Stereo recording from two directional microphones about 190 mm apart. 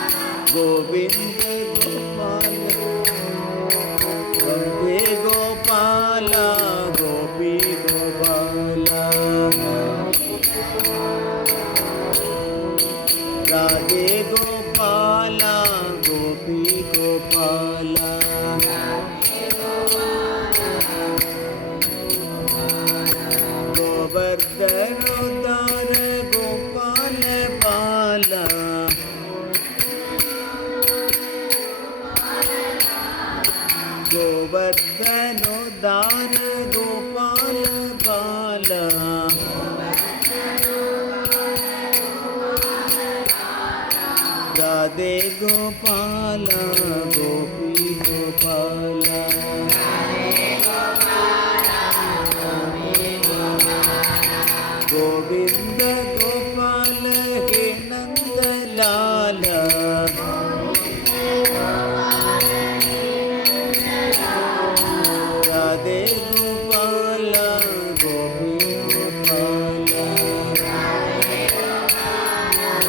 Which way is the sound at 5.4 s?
35° left (ahead or behind).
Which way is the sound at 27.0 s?
35° left (ahead or behind).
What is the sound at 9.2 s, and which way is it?
Music, 35° left (ahead or behind).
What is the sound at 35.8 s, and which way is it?
Music, 40° left (ahead or behind).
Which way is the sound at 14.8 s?
35° left (ahead or behind).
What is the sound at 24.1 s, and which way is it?
Music, 30° left (ahead or behind).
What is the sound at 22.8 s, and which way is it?
Music, 55° right (ahead or behind).